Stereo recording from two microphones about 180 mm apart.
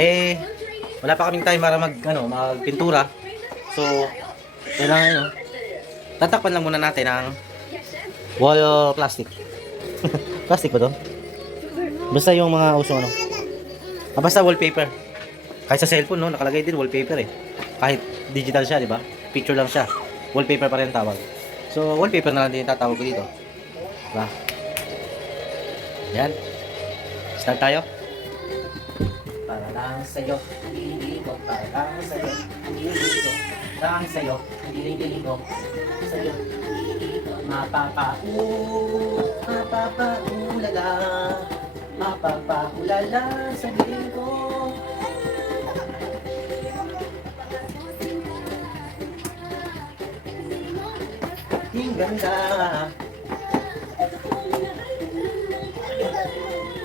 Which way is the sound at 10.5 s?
35° right (ahead or behind).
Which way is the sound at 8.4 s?
30° right (ahead or behind).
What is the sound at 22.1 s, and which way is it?
Speech, centre (ahead or behind).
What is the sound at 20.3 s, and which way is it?
Speech, 15° right (ahead or behind).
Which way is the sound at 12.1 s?
45° right (ahead or behind).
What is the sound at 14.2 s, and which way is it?
A man's voice, 15° right (ahead or behind).